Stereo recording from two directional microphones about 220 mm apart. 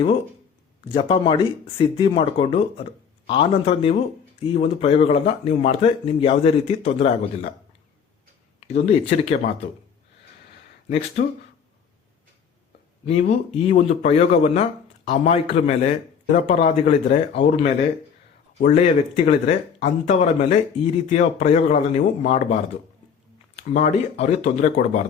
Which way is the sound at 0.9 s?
25° left (ahead or behind).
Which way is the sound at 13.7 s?
30° left (ahead or behind).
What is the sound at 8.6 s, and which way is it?
Speech, 30° left (ahead or behind).